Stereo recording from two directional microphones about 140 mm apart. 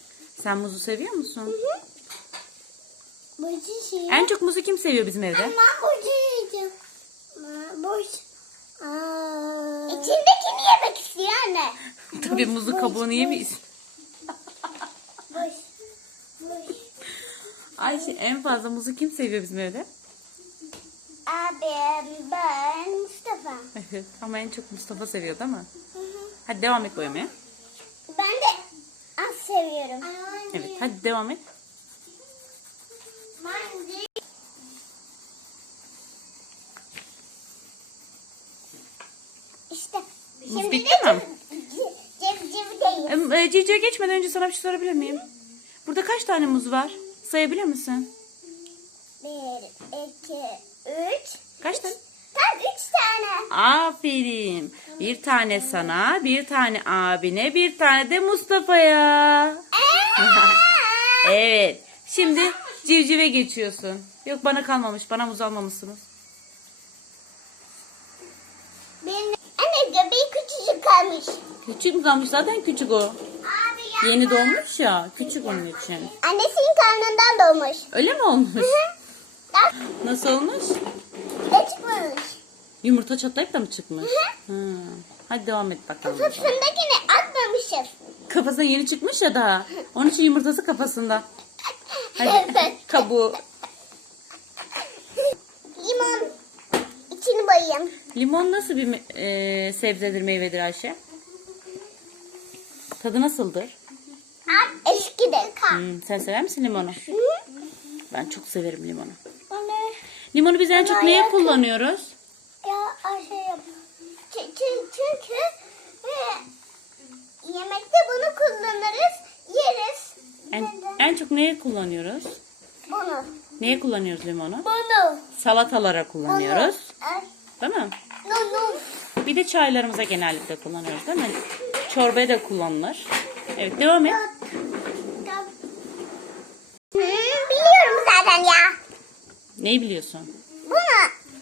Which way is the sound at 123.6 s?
50° right (ahead or behind).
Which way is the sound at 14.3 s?
20° right (ahead or behind).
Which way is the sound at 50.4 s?
25° right (ahead or behind).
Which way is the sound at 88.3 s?
20° right (ahead or behind).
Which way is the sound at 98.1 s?
30° right (ahead or behind).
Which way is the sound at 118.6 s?
30° right (ahead or behind).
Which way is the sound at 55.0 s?
10° right (ahead or behind).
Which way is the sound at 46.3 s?
10° right (ahead or behind).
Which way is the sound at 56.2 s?
15° right (ahead or behind).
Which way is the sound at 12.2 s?
Centre (ahead or behind).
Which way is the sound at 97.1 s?
25° right (ahead or behind).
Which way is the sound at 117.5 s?
20° right (ahead or behind).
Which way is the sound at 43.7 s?
5° right (ahead or behind).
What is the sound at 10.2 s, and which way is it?
Speech, 40° left (ahead or behind).